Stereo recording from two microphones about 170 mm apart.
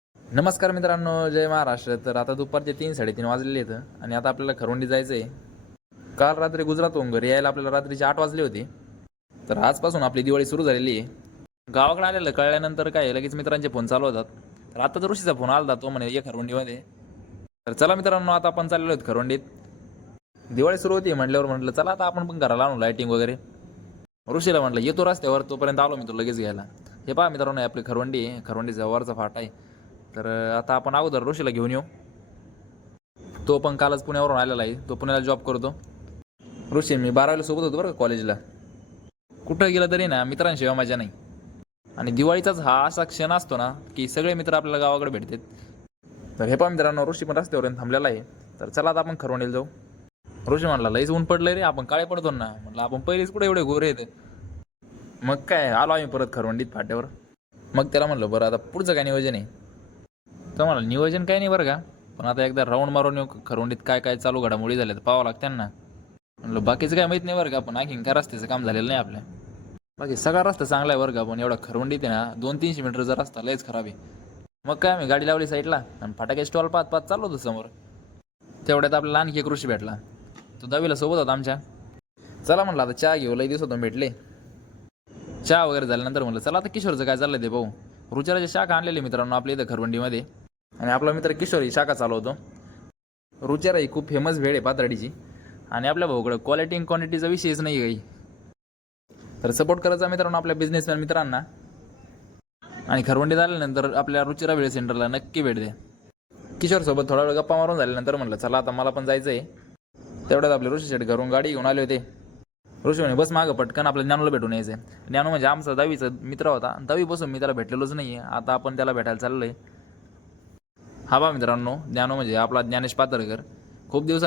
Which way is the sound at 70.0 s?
20° left (ahead or behind).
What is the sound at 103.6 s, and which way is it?
A man's voice, 25° left (ahead or behind).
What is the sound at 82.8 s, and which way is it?
Speech, 25° left (ahead or behind).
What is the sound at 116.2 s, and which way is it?
A man's voice, 20° left (ahead or behind).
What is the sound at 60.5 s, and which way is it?
Speech, 25° left (ahead or behind).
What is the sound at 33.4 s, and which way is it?
A man's voice, 25° left (ahead or behind).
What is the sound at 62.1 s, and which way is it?
Speech, 35° left (ahead or behind).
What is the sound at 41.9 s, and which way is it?
Speech, 30° left (ahead or behind).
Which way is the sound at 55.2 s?
10° left (ahead or behind).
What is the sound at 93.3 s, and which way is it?
A man's voice, 20° left (ahead or behind).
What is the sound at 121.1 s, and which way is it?
A man's voice, 25° left (ahead or behind).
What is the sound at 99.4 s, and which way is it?
Speech, 25° left (ahead or behind).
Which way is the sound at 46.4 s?
20° left (ahead or behind).